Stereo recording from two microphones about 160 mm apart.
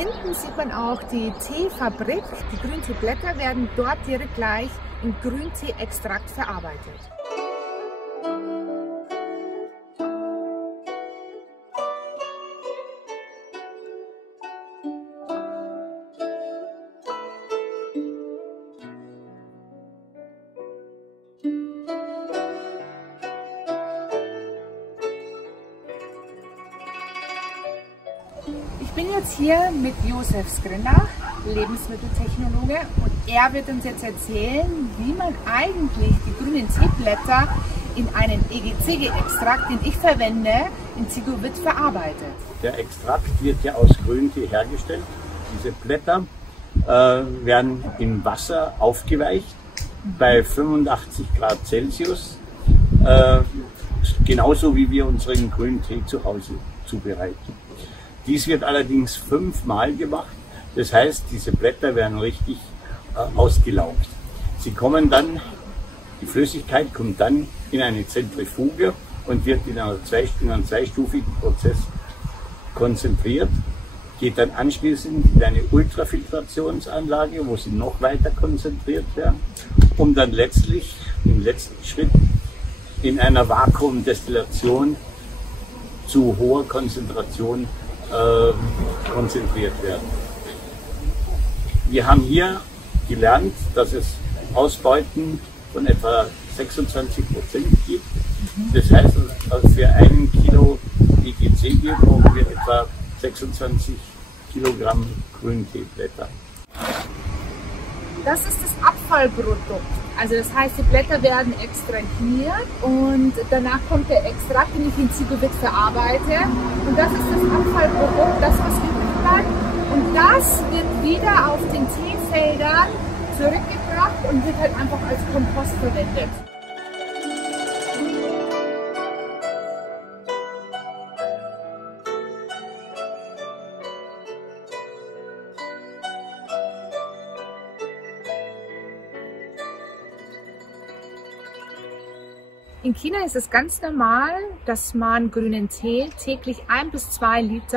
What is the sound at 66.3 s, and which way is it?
Speech, centre (ahead or behind).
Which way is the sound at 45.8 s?
Centre (ahead or behind).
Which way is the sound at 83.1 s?
Centre (ahead or behind).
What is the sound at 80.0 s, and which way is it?
Speech, centre (ahead or behind).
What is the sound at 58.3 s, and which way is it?
Speech, centre (ahead or behind).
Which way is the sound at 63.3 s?
Centre (ahead or behind).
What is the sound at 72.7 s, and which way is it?
Speech, centre (ahead or behind).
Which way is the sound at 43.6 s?
Centre (ahead or behind).